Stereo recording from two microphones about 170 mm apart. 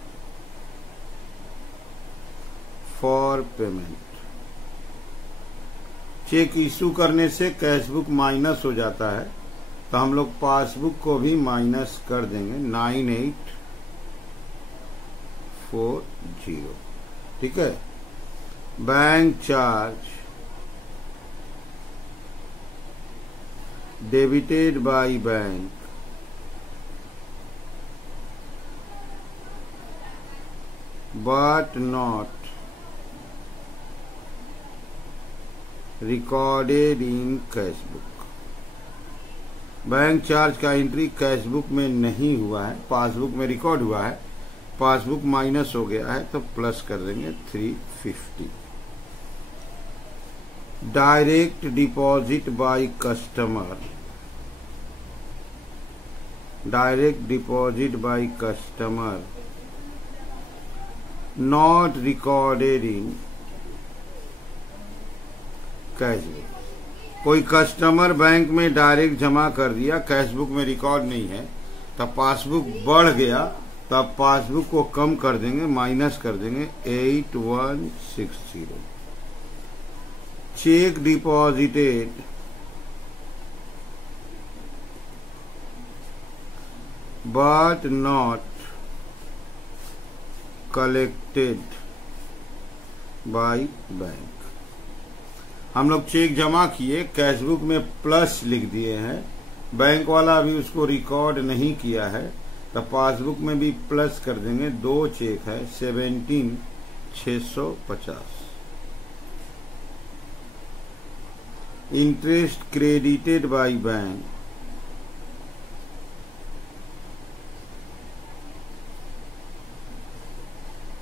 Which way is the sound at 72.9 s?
10° left (ahead or behind).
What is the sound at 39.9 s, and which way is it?
Speech, 10° left (ahead or behind).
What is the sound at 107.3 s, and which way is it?
Speech, 5° left (ahead or behind).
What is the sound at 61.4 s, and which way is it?
Speech, 10° left (ahead or behind).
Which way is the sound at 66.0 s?
15° left (ahead or behind).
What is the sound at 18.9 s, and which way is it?
Speech, 15° left (ahead or behind).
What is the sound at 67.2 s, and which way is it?
Speech, 10° left (ahead or behind).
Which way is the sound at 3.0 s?
15° left (ahead or behind).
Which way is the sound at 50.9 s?
15° left (ahead or behind).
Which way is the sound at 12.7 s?
10° left (ahead or behind).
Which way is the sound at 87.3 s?
10° left (ahead or behind).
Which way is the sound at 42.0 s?
25° left (ahead or behind).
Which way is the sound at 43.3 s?
10° left (ahead or behind).